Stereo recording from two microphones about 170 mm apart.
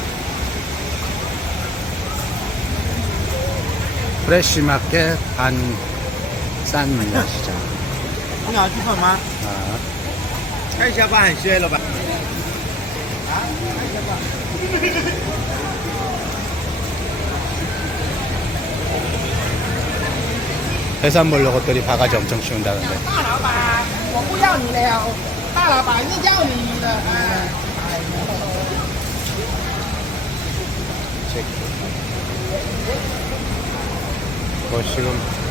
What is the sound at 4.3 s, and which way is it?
Speech, 10° left (ahead or behind).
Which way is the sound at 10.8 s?
65° left (ahead or behind).